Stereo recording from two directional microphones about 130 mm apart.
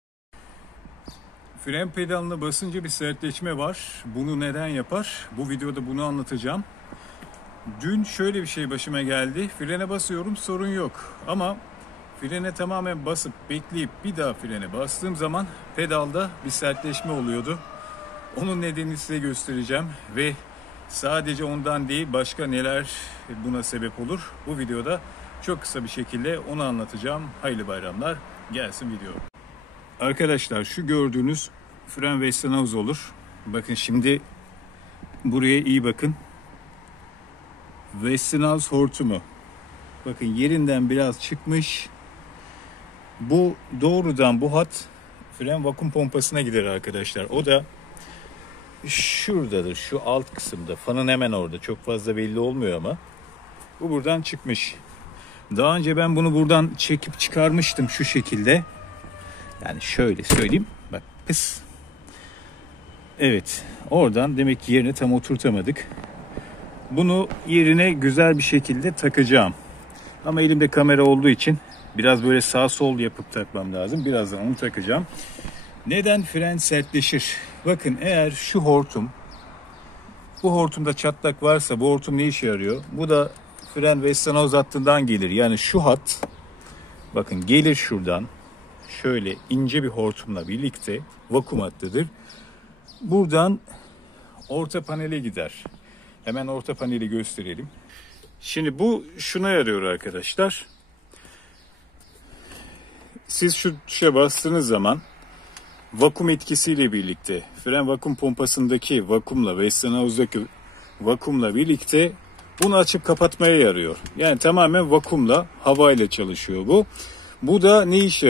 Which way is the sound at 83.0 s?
10° left (ahead or behind).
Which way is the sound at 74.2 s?
20° left (ahead or behind).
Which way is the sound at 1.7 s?
5° left (ahead or behind).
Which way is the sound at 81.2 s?
30° left (ahead or behind).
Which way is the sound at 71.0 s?
15° left (ahead or behind).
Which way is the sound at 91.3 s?
35° left (ahead or behind).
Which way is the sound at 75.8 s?
75° left (ahead or behind).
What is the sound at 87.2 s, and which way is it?
Speech, 20° left (ahead or behind).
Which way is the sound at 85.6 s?
40° left (ahead or behind).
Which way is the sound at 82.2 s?
20° left (ahead or behind).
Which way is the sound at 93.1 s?
25° left (ahead or behind).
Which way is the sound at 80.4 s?
15° left (ahead or behind).